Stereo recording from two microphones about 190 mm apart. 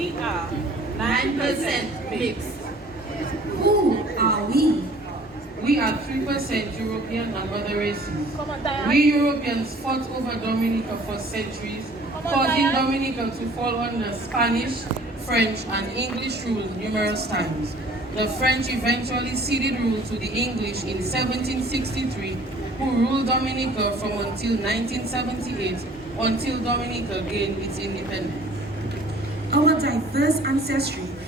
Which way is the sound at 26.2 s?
60° right (ahead or behind).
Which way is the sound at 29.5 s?
60° right (ahead or behind).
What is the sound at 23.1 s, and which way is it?
A woman's voice, 60° right (ahead or behind).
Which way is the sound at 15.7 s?
60° right (ahead or behind).